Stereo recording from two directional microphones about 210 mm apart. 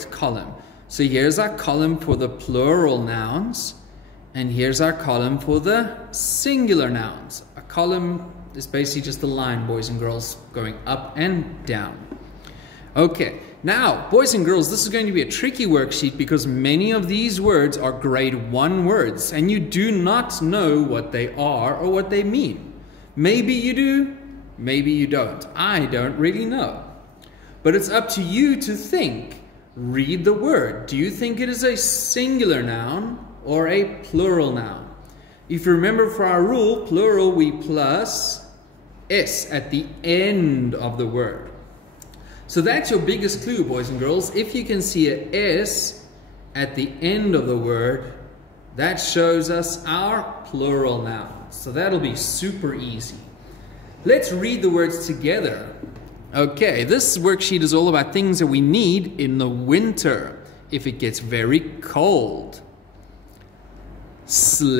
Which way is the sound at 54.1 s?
55° left (ahead or behind).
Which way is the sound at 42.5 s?
55° left (ahead or behind).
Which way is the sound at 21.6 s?
50° left (ahead or behind).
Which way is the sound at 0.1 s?
55° left (ahead or behind).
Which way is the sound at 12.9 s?
55° left (ahead or behind).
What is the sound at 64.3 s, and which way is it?
A man's voice, 55° left (ahead or behind).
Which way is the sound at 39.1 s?
50° left (ahead or behind).